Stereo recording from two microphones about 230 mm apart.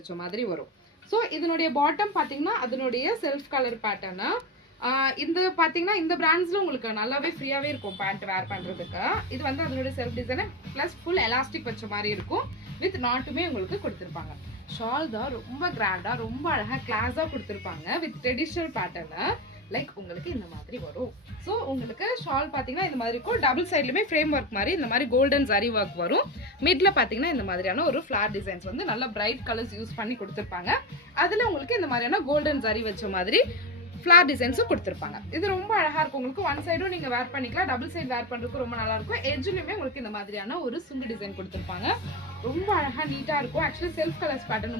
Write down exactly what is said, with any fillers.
வச்ச மாதிரி வரும். ஸோ இதனுடைய பாட்டம் பார்த்தீங்கன்னா அதனுடைய செல்ஃப் கலர் பேட்டர்னு. இந்த பார்த்தீங்கன்னா இந்த பிராண்ட்ஸில் உங்களுக்கு நல்லாவே ஃப்ரீயாகவே இருக்கும் பேண்ட் வேர் பண்ணுறதுக்கு. இது வந்து அதனுடைய self design plus full elastic வச்ச மாதிரி இருக்கும். வித் நாட்டுமே உங்களுக்கு கொடுத்துருப்பாங்க. ஷால் தான் ரொம்ப கிராண்டாக ரொம்ப அழகாக கிளாஸாக கொடுத்துருப்பாங்க. வித் ட்ரெடிஷ்னல் பேட்டர்னு லைக் உங்களுக்கு இந்த மாதிரி வரும். ஸோ உங்களுக்கு ஷால் பார்த்தீங்கன்னா இந்த மாதிரி இருக்கும். டபுள் சைட்லையுமே ஃப்ரேம் ஒர்க் மாதிரி இந்த மாதிரி கோல்டன் ஜரி ஒர்க் வரும். மிட்ல பார்த்தீங்கன்னா இந்த மாதிரியான ஒரு ஃப்ளார் டிசைன்ஸ் வந்து நல்லா பிரைட் கலர்ஸ் யூஸ் பண்ணி கொடுத்துருப்பாங்க. அதில் உங்களுக்கு இந்த மாதிரியான கோல்டன் ஜரி வச்ச மாதிரி ஃப்ளார் டிசைன்ஸும் கொடுத்துருப்பாங்க. இது ரொம்ப அழகாக இருக்கும். உங்களுக்கு ஒன் சைடும் நீங்கள் வேர் பண்ணிக்கலாம். டபுள் சைடு வேர் பண்ணுறதுக்கு ரொம்ப நல்லாயிருக்கும். எஜ்ஜுலையுமே உங்களுக்கு இந்த மாதிரியான ஒரு சுங்கு டிசைன் கொடுத்துருப்பாங்க. ரொம்ப அழகாக நீட்டாக இருக்கும். Actually self colours pattern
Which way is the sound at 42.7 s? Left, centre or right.
Centre.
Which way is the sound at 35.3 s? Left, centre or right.
Centre.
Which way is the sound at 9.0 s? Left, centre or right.
Centre.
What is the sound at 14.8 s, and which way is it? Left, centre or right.
A woman's voice, centre.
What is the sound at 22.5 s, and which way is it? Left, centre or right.
A woman's voice, left.